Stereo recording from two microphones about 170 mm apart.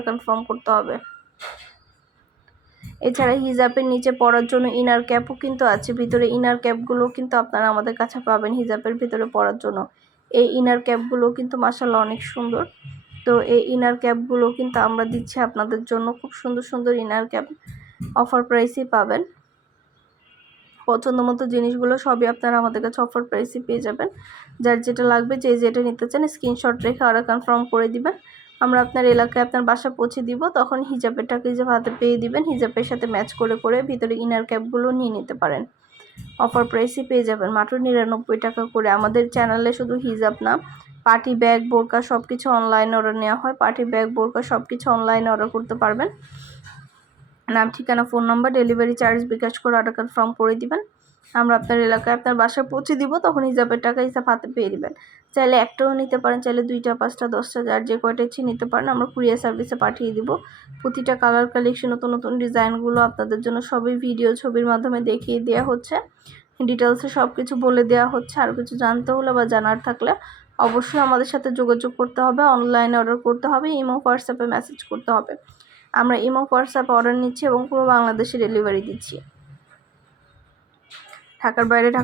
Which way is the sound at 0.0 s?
20° right (ahead or behind).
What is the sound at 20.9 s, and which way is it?
Speech, 20° right (ahead or behind).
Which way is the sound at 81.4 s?
20° right (ahead or behind).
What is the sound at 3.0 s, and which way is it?
A woman's voice, 20° right (ahead or behind).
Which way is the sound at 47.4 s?
20° right (ahead or behind).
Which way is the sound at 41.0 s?
20° right (ahead or behind).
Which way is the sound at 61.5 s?
25° right (ahead or behind).